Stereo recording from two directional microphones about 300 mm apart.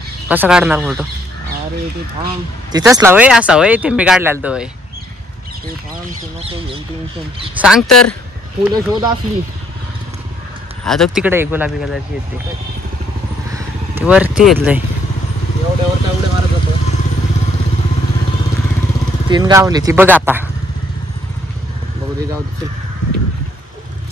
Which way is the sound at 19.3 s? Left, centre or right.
Centre.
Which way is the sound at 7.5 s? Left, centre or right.
Centre.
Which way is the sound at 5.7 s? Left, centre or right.
Right.